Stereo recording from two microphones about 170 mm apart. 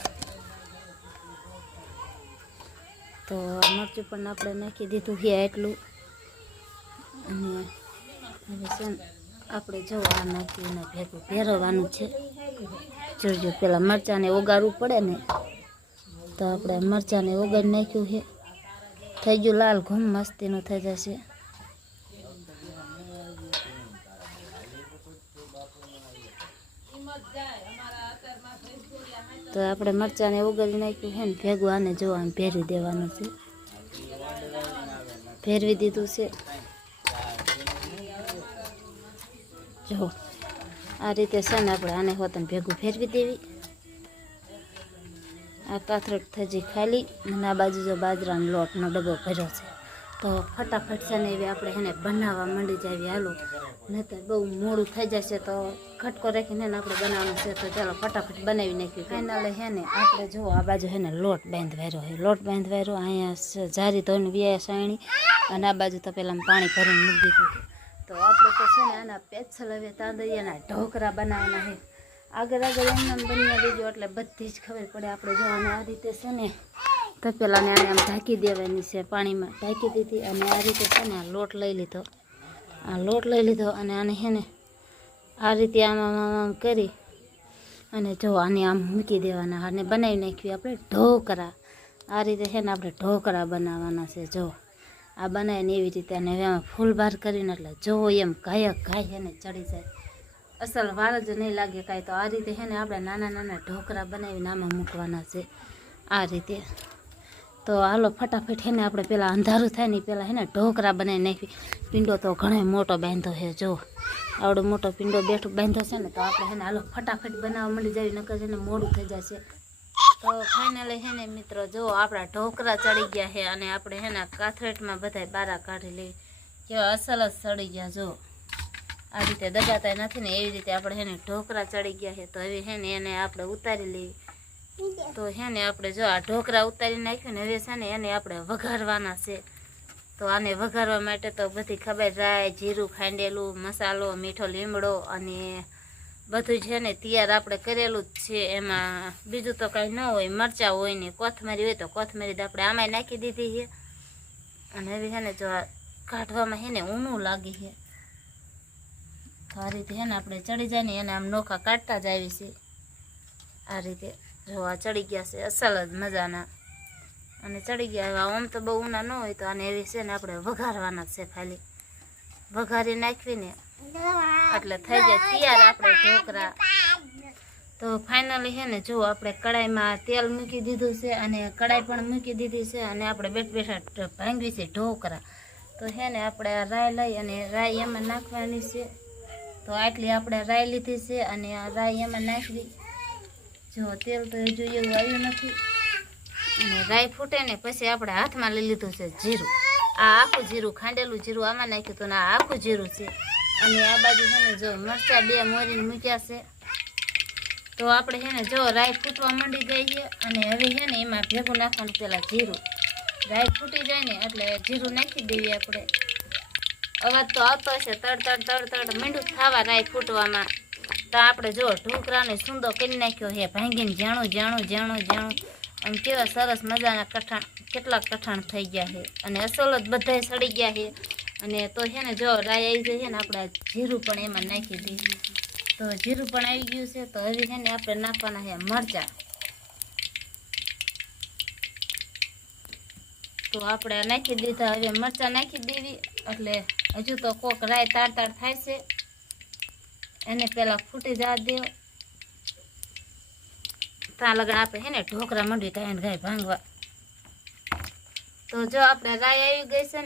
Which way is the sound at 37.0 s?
65° left (ahead or behind).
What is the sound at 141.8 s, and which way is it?
Speech, 15° right (ahead or behind).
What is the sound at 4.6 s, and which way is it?
Speech, 40° right (ahead or behind).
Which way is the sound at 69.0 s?
Centre (ahead or behind).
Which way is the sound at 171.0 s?
5° left (ahead or behind).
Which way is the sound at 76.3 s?
35° right (ahead or behind).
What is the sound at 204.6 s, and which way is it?
Speech, 25° right (ahead or behind).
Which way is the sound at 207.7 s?
Centre (ahead or behind).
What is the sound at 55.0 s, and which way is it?
A woman's voice, 10° left (ahead or behind).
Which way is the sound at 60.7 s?
10° left (ahead or behind).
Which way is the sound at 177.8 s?
Centre (ahead or behind).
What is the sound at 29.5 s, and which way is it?
Speech, centre (ahead or behind).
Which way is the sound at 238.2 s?
20° right (ahead or behind).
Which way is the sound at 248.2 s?
55° right (ahead or behind).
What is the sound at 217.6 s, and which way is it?
Speech, 10° right (ahead or behind).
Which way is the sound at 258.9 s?
20° right (ahead or behind).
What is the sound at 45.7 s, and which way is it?
Speech, centre (ahead or behind).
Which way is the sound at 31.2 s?
Centre (ahead or behind).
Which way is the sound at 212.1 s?
35° left (ahead or behind).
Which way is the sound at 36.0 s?
15° left (ahead or behind).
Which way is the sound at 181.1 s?
50° right (ahead or behind).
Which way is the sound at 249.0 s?
15° left (ahead or behind).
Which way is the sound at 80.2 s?
80° left.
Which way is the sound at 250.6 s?
45° right (ahead or behind).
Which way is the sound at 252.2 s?
15° left (ahead or behind).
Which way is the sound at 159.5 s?
25° right (ahead or behind).